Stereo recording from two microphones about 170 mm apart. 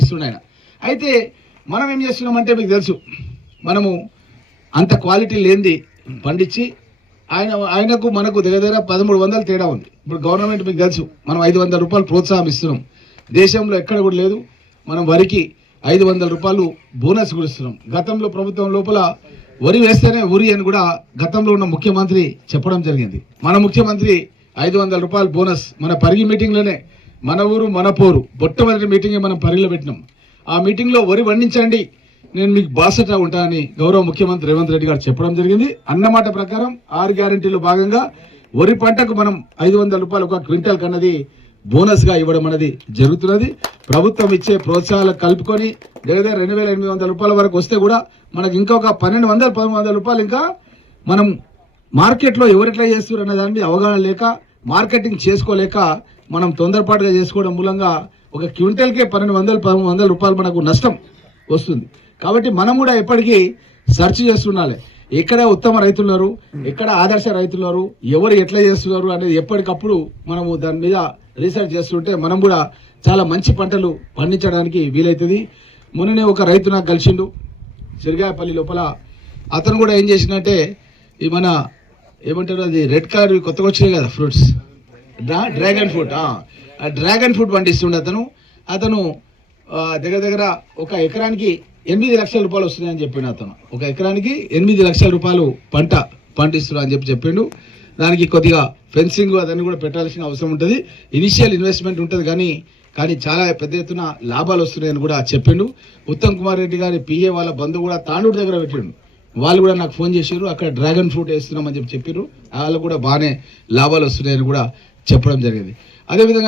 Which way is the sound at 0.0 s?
35° left (ahead or behind).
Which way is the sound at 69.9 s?
35° left (ahead or behind).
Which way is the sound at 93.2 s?
30° left (ahead or behind).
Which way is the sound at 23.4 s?
25° left (ahead or behind).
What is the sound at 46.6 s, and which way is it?
A man's voice, 35° left (ahead or behind).